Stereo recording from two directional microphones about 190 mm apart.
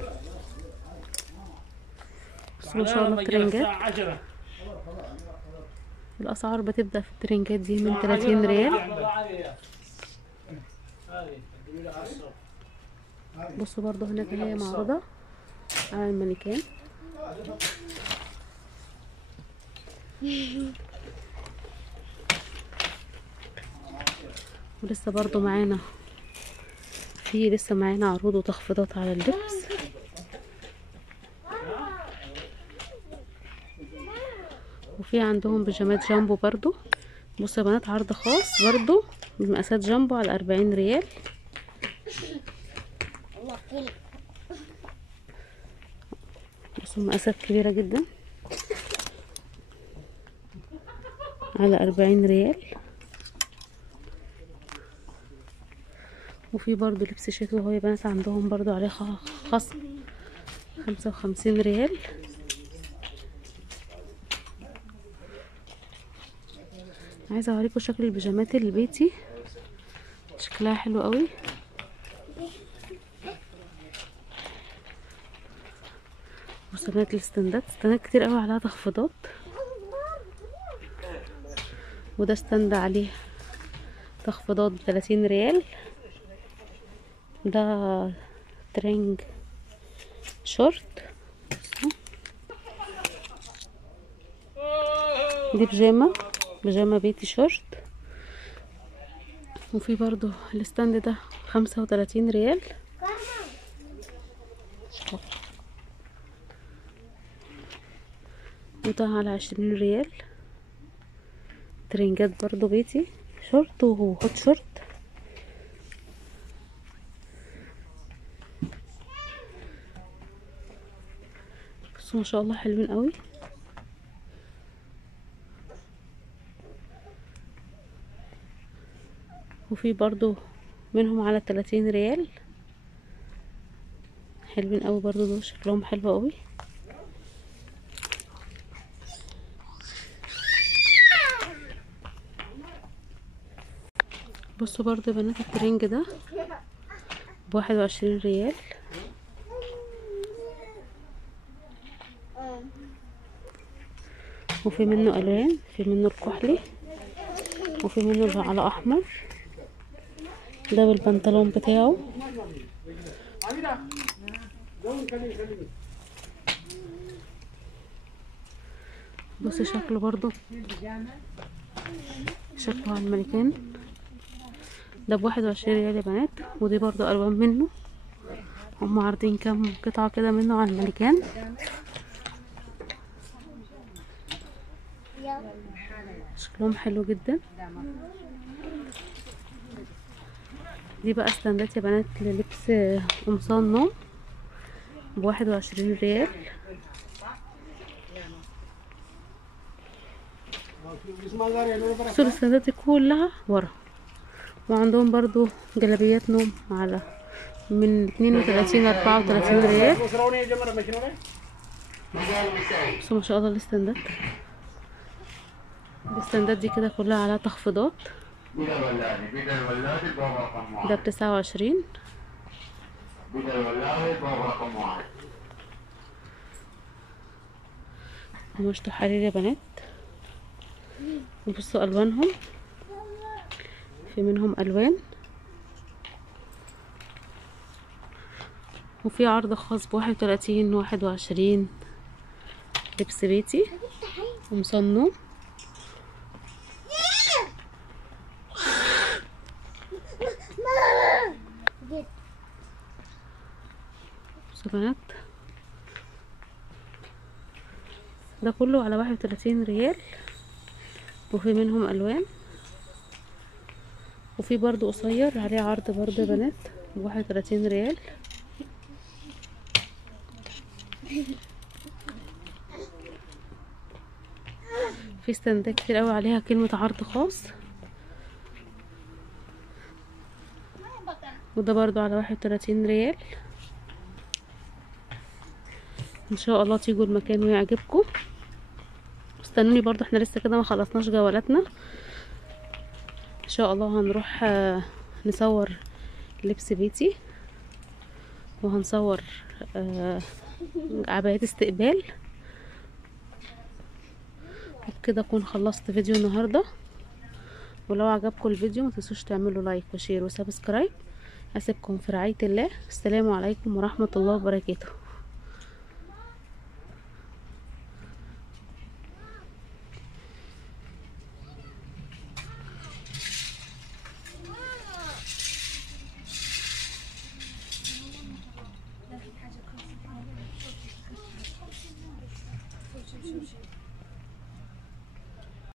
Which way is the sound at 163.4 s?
25° right (ahead or behind).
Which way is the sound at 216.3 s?
5° right (ahead or behind).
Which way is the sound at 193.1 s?
5° right (ahead or behind).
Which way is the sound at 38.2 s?
45° right (ahead or behind).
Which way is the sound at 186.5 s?
10° right (ahead or behind).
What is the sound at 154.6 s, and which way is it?
Speech, 10° right (ahead or behind).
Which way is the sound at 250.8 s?
20° right (ahead or behind).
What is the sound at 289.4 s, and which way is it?
Speech, centre (ahead or behind).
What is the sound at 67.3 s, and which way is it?
Speech, 10° right (ahead or behind).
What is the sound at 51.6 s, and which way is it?
Speech, 40° left (ahead or behind).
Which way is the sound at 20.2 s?
35° right (ahead or behind).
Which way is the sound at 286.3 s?
5° right (ahead or behind).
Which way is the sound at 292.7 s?
20° left (ahead or behind).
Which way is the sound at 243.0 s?
5° right (ahead or behind).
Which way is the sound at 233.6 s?
10° right (ahead or behind).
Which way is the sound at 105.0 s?
30° left (ahead or behind).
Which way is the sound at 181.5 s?
45° right (ahead or behind).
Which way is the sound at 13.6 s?
5° right (ahead or behind).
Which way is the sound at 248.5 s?
30° right (ahead or behind).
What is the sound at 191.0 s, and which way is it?
Speech, 10° right (ahead or behind).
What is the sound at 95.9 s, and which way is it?
Speech, 10° right (ahead or behind).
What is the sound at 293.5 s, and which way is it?
Speech, 5° right (ahead or behind).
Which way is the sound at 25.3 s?
5° left (ahead or behind).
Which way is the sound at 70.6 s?
5° right (ahead or behind).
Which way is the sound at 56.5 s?
15° right (ahead or behind).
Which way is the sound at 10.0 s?
10° right (ahead or behind).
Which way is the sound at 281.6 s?
5° right (ahead or behind).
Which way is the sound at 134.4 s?
Centre (ahead or behind).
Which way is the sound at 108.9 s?
Centre (ahead or behind).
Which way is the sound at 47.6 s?
20° left (ahead or behind).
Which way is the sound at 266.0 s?
25° left (ahead or behind).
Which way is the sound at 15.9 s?
Centre (ahead or behind).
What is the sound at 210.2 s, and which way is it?
Speech, 15° left (ahead or behind).